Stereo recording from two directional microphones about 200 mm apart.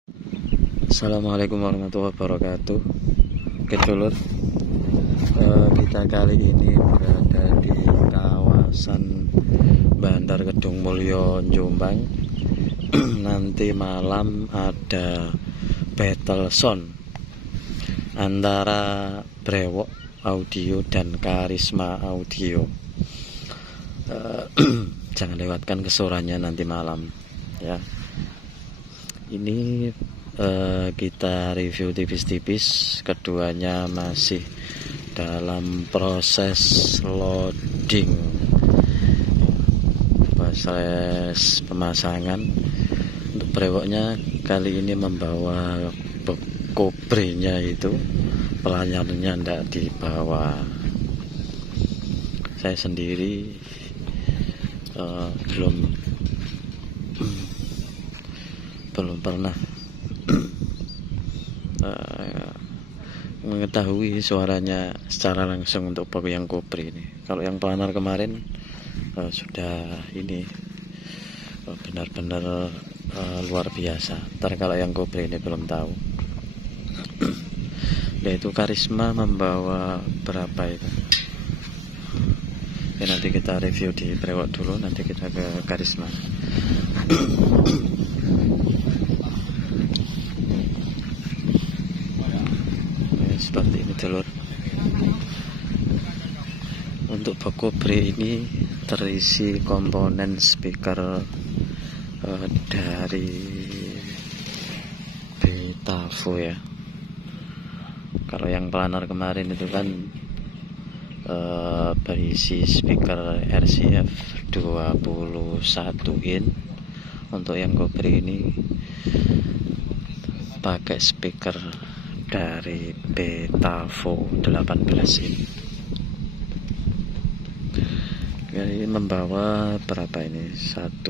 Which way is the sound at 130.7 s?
15° right (ahead or behind).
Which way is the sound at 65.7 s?
5° left (ahead or behind).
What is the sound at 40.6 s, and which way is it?
Speech, 5° left (ahead or behind).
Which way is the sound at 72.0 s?
5° left (ahead or behind).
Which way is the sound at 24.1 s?
10° left (ahead or behind).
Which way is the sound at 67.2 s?
10° right (ahead or behind).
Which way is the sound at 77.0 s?
Centre (ahead or behind).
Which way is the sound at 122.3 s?
5° right (ahead or behind).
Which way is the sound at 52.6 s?
5° left (ahead or behind).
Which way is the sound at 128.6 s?
5° right (ahead or behind).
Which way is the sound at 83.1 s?
10° left (ahead or behind).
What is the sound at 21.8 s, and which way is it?
Speech, 10° left (ahead or behind).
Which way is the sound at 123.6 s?
10° right (ahead or behind).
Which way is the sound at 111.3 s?
5° left (ahead or behind).